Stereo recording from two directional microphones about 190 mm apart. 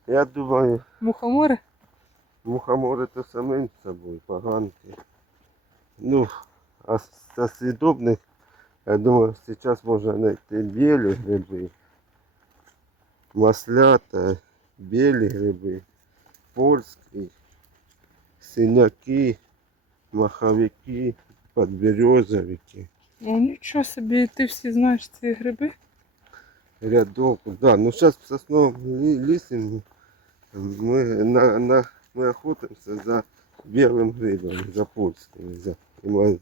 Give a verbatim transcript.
Я думаю... Мухомори? Мухомори то самим собою, поганки. Ну, а з съедобних, я думаю, зараз можна знайти білі гриби, маслята, білі гриби, польські, синяки, маховики, подберезовики. О, нічого собі, ти всі знаєш ці гриби? Рядок, да, ну зараз в сосновому лісі ми, на, на, ми охотимося за білим грибом, за польським, за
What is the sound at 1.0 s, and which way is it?
Speech, 20° left (ahead or behind).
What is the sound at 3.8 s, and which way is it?
Speech, 45° right (ahead or behind).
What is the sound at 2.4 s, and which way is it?
Speech, 25° right (ahead or behind).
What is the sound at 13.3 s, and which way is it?
Speech, 35° right (ahead or behind).